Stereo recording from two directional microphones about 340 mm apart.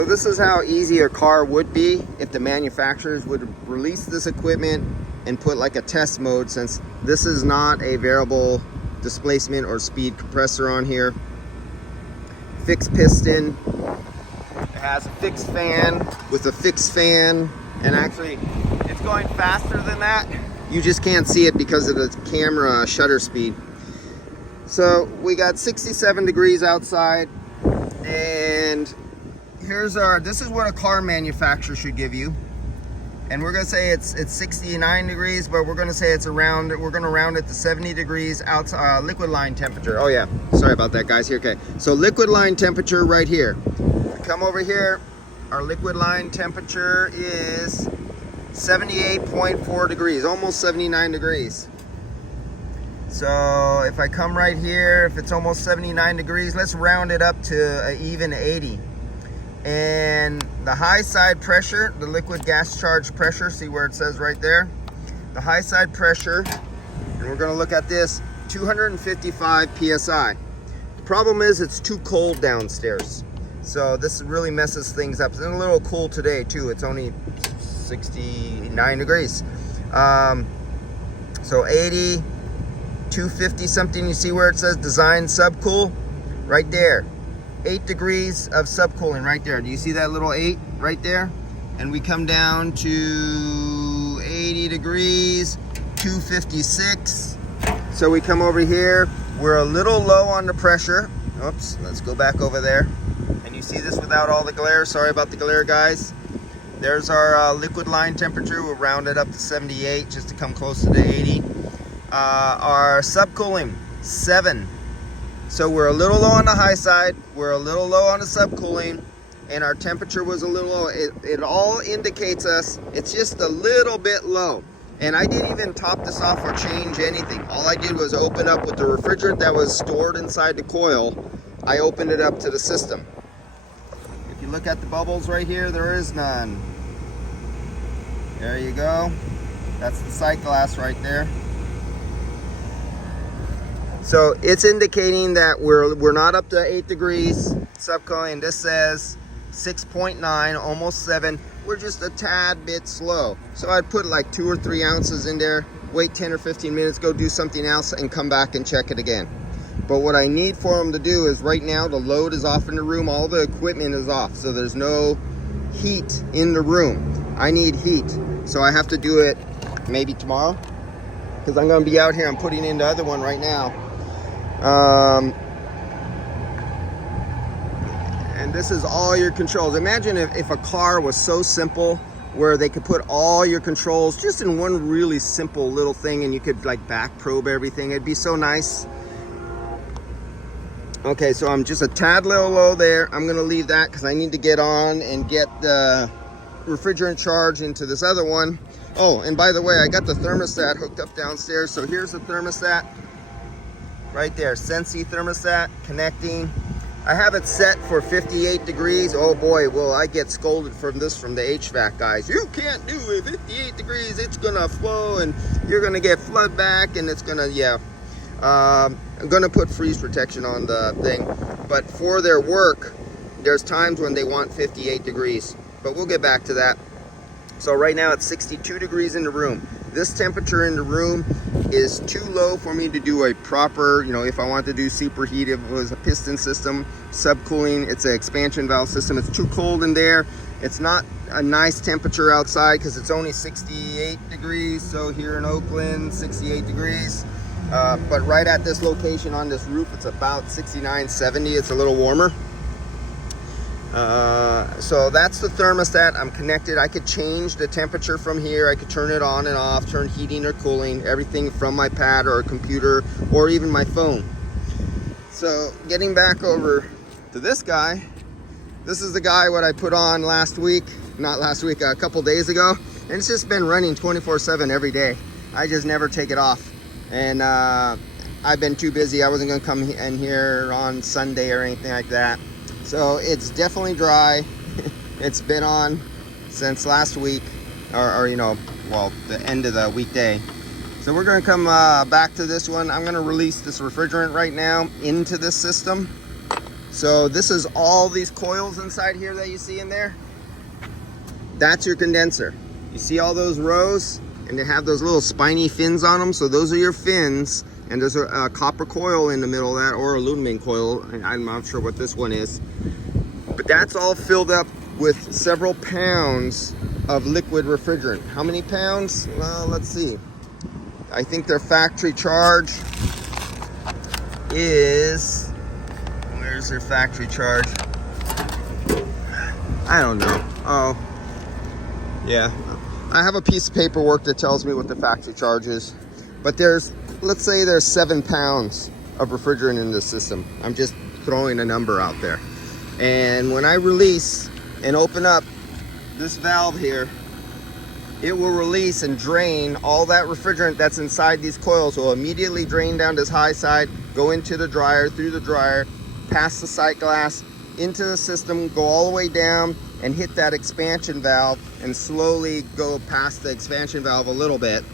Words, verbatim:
So this is how easy a car would be if the manufacturers would release this equipment and put like a test mode, since this is not a variable displacement or speed compressor on here. Fixed piston. It has a fixed fan with a fixed fan, and actually it's going faster than that. You just can't see it because of the camera shutter speed. So we got sixty-seven degrees outside, and here's our, this is what a car manufacturer should give you. And we're gonna say it's it's sixty-nine degrees, but we're gonna say it's around, we're gonna round it to seventy degrees out, uh, liquid line temperature. Oh yeah, sorry about that, guys. Here, okay. So liquid line temperature right here. Come over here, our liquid line temperature is seventy-eight point four degrees, almost seventy-nine degrees. So if I come right here, if it's almost seventy-nine degrees, let's round it up to an even eighty. And the high side pressure, the liquid gas charge pressure, see where it says right there? The high side pressure, and we're gonna look at this, two hundred fifty-five P S I. The problem is it's too cold downstairs. So this really messes things up. It's a little cool today too. It's only sixty-nine degrees. Um, so eighty, two fifty something, you see where it says design subcool? Right there. Eight degrees of subcooling right there. Do you see that little eight right there? And we come down to eighty degrees, two fifty-six. So we come over here. We're a little low on the pressure. Oops, let's go back over there. And you see this without all the glare. Sorry about the glare, guys. There's our uh, liquid line temperature. We'll round it up to seventy-eight just to come close to the eighty. Uh, our subcooling, seven. So we're a little low on the high side, we're a little low on the subcooling, and our temperature was a little low. It, it all indicates us it's just a little bit low. And I didn't even top this off or change anything. All I did was open up with the refrigerant that was stored inside the coil. I opened it up to the system. If you look at the bubbles right here, there is none. There you go. That's the sight glass right there. So it's indicating that we're we're not up to eight degrees subcooling. This says six point nine, almost seven. We're just a tad bit slow. So I'd put like two or three ounces in there, wait ten or fifteen minutes, go do something else, and come back and check it again. But what I need for them to do is right now the load is off in the room, all the equipment is off, so there's no heat in the room. I need heat, so I have to do it maybe tomorrow, because I'm going to be out here. I'm putting in the other one right now. Um, and this is all your controls. Imagine if, if a car was so simple where they could put all your controls just in one really simple little thing, and you could like back probe everything. It'd be so nice. Okay, so I'm just a tad little low there. I'm gonna leave that because I need to get on and get the refrigerant charge into this other one. Oh, and by the way, I got the thermostat hooked up downstairs. So here's the thermostat right there, Sensi thermostat connecting. I have it set for fifty-eight degrees. Oh boy, will I get scolded from this from the H V A C guys. You can't do it, fifty-eight degrees, it's gonna flow and you're gonna get flood back and it's gonna, yeah. Um, I'm gonna put freeze protection on the thing, but for their work, there's times when they want fifty-eight degrees, but we'll get back to that. So right now it's sixty-two degrees in the room. This temperature in the room is too low for me to do a proper, you know, if I want to do superheat, if it was a piston system, subcooling, it's an expansion valve system. It's too cold in there. It's not a nice temperature outside because it's only sixty-eight degrees. So here in Oakland, sixty-eight degrees. Uh, but right at this location on this roof, it's about sixty-nine, seventy. It's a little warmer. Uh, so that's the thermostat. I'm connected. I could change the temperature from here. I could turn it on and off, turn heating or cooling, everything from my pad or a computer or even my phone. So getting back over to this guy, this is the guy what I put on last week, not last week, a couple days ago. And it's just been running twenty-four seven every day. I just never take it off. And uh, I've been too busy. I wasn't gonna come in here on Sunday or anything like that. So it's definitely dry. It's been on since last week, or, or you know, well, the end of the weekday. So we're gonna come uh, back to this one. I'm gonna release this refrigerant right now into this system. So this is all these coils inside here that you see in there. That's your condenser. You see all those rows? And they have those little spiny fins on them. So those are your fins. And there's a, a copper coil in the middle of that, or aluminum coil. I'm not sure what this one is. But that's all filled up with several pounds of liquid refrigerant. How many pounds? Well, let's see. I think their factory charge is, where's their factory charge? I don't know. Oh, yeah. I have a piece of paperwork that tells me what the factory charge is. But there's, let's say there's seven pounds of refrigerant in this system. I'm just throwing a number out there. And when I release and open up this valve here, it will release and drain all that refrigerant that's inside these coils. Will immediately drain down this high side, go into the dryer, through the dryer, past the sight glass, into the system, go all the way down and hit that expansion valve and slowly go past the expansion valve a little bit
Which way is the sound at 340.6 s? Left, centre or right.
Centre.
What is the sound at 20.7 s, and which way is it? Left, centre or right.
Speech, centre.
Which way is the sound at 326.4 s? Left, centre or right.
Centre.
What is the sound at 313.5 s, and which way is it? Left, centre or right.
Speech, centre.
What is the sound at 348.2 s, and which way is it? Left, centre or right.
Speech, centre.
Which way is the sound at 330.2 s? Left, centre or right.
Centre.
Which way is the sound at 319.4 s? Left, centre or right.
Centre.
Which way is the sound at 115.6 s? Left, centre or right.
Centre.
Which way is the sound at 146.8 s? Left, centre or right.
Centre.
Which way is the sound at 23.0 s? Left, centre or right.
Centre.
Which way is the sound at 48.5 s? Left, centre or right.
Centre.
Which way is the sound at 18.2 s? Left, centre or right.
Centre.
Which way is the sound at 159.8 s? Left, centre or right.
Centre.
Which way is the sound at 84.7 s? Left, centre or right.
Centre.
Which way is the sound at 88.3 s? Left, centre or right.
Centre.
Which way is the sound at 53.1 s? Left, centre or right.
Centre.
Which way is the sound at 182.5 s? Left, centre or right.
Centre.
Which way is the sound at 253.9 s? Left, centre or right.
Centre.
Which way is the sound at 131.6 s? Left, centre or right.
Centre.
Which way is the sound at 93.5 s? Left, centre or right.
Centre.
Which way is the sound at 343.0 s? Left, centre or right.
Centre.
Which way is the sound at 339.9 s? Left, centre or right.
Centre.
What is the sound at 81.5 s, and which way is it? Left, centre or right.
Speech, centre.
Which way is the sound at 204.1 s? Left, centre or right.
Centre.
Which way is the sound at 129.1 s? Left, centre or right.
Centre.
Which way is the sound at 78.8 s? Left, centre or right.
Centre.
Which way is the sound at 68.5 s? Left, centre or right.
Centre.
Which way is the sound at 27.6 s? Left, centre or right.
Centre.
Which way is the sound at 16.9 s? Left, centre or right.
Left.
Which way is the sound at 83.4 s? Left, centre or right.
Centre.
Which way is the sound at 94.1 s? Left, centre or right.
Centre.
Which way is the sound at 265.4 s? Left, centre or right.
Centre.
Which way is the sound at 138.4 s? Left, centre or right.
Centre.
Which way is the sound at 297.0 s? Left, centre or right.
Centre.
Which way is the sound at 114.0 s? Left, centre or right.
Centre.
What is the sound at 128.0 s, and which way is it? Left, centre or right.
Speech, centre.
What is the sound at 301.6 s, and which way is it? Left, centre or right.
Speech, centre.